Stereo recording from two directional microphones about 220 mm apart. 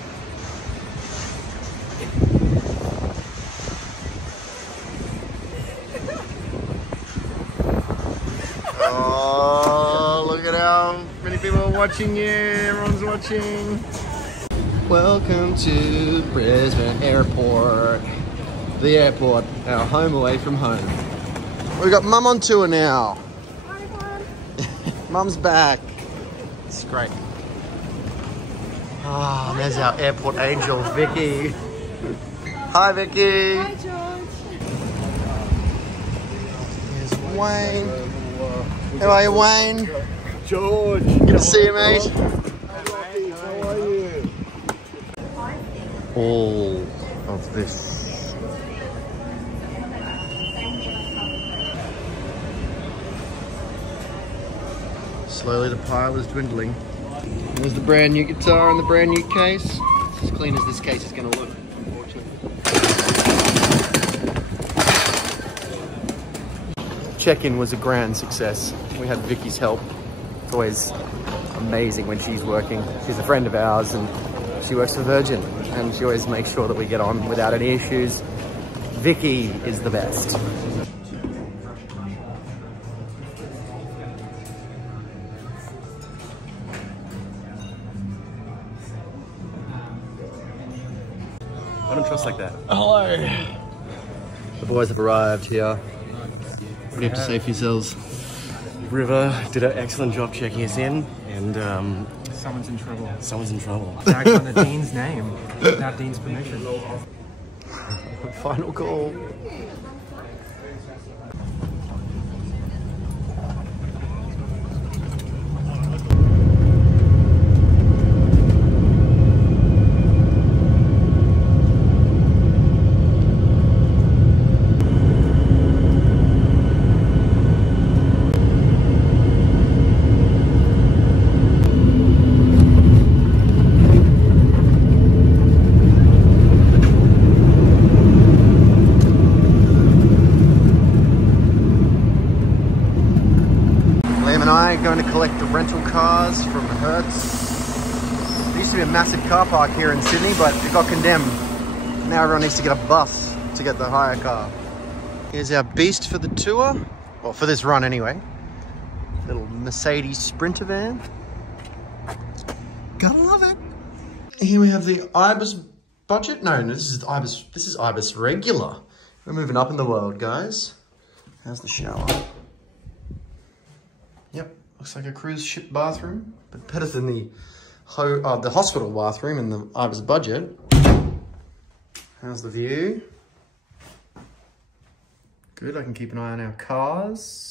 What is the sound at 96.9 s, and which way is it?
A man's voice, centre (ahead or behind).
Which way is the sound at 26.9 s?
25° right (ahead or behind).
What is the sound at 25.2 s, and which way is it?
Speech, 25° right (ahead or behind).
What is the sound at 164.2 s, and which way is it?
Speech, 35° left (ahead or behind).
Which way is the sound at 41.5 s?
20° right (ahead or behind).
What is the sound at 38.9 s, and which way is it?
Speech, 15° right (ahead or behind).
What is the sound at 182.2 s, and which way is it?
Speech, 15° left (ahead or behind).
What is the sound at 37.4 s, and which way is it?
Speech, 15° right (ahead or behind).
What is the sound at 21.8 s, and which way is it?
Speech, 15° right (ahead or behind).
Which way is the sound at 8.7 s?
10° left (ahead or behind).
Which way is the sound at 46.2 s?
20° left (ahead or behind).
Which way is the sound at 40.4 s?
5° right (ahead or behind).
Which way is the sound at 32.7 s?
10° right (ahead or behind).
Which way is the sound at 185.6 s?
Centre (ahead or behind).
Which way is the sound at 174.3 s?
Centre (ahead or behind).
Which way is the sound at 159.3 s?
5° left (ahead or behind).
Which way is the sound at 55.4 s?
20° left (ahead or behind).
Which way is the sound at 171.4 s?
10° left (ahead or behind).